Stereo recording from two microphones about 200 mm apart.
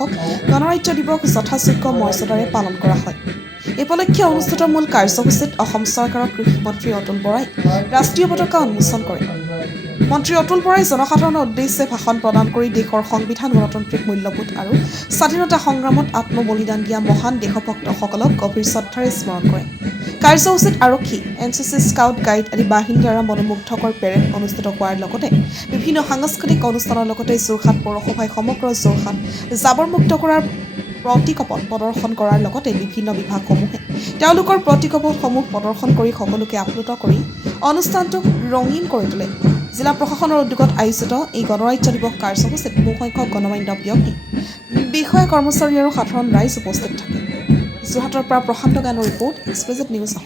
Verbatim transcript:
গণৰাজ্য দিৱস যথাযোগ্য মৰ্যাদাৰে পালন কৰা হয়। এই উপলক্ষে অনুষ্ঠিত মূল কাৰ্যসূচীত অসম চৰকাৰৰ কৃষি মন্ত্ৰী অতুল বৰাই ৰাষ্ট্ৰীয় পতাকা উন্মোচন কৰে। মন্ত্ৰী অতুল বৰাই জনসাধাৰণৰ উদ্দেশ্যে ভাষণ প্ৰদান কৰি দেশৰ সংবিধান, গণতান্ত্ৰিক মূল্যবোধ আৰু স্বাধীনতা সংগ্ৰামত আত্মবলিদান দিয়া মহান দেশভক্তসকলক গভীৰ শ্ৰদ্ধাৰে স্মৰণ কৰে। কাৰ্যসূচীত আৰক্ষী, N C C, scout guide আদি বাহিনীৰ দ্বাৰা মনোমুগ্ধকৰ পেৰেড অনুষ্ঠিত হোৱাৰ লগতে বিভিন্ন সাংস্কৃতিক অনুষ্ঠানৰ লগতে যোৰহাট পৌৰসভাই সমগ্ৰ যোৰহাট জাবৰমুক্ত কৰাৰ প্ৰতীকপট প্ৰদৰ্শন কৰাৰ লগতে বিভিন্ন বিভাগসমূহে তেওঁলোকৰ প্ৰতীকপটসমূহ প্ৰদৰ্শন কৰি সকলোকে আপ্লুত কৰি অনুষ্ঠানটোক ৰঙীন কৰি তোলে। জিলা প্ৰশাসনৰ উদ্যোগত আয়োজিত এই গণৰাজ্য দিৱস কাৰ্যসূচীত বহুসংখ্যক গণমান্য ব্যক্তি, বিষয়া, কৰ্মচাৰী আৰু সাধাৰণ ৰাইজ উপস্থিত থাকে। যোৰহাটৰ পৰা প্ৰশান্ত গানৰ ৰিপৰ্ট, এক্সপ্ৰেছ নিউজ।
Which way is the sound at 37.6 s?
Centre (ahead or behind).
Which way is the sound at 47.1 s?
55° left (ahead or behind).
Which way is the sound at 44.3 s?
50° left (ahead or behind).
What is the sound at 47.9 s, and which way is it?
Speech, centre (ahead or behind).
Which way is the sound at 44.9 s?
Centre (ahead or behind).